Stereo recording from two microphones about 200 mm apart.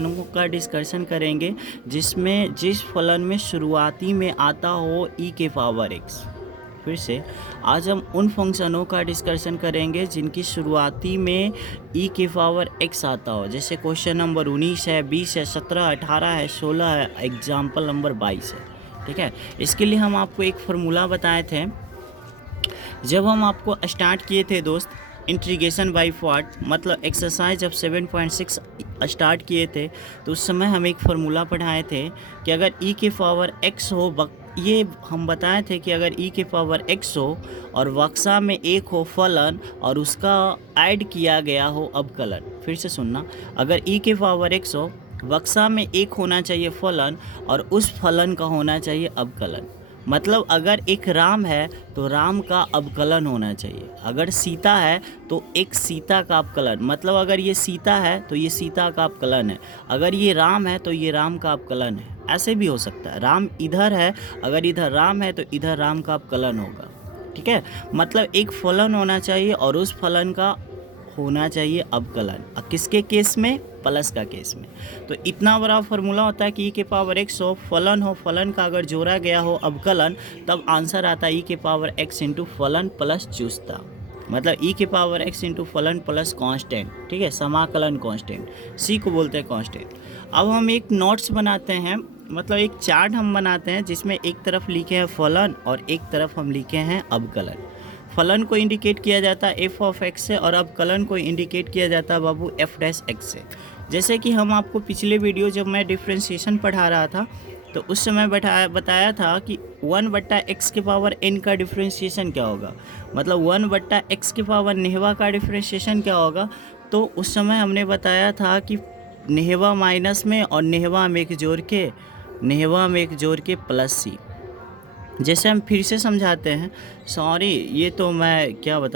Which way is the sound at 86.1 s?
40° right (ahead or behind).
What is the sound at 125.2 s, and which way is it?
Speech, 50° right (ahead or behind).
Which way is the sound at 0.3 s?
40° right (ahead or behind).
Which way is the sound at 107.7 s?
50° right (ahead or behind).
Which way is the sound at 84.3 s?
40° right (ahead or behind).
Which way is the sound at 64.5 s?
40° right (ahead or behind).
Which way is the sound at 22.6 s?
30° right (ahead or behind).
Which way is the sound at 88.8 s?
40° right (ahead or behind).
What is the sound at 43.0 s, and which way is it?
Speech, 40° right (ahead or behind).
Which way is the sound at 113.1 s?
45° right (ahead or behind).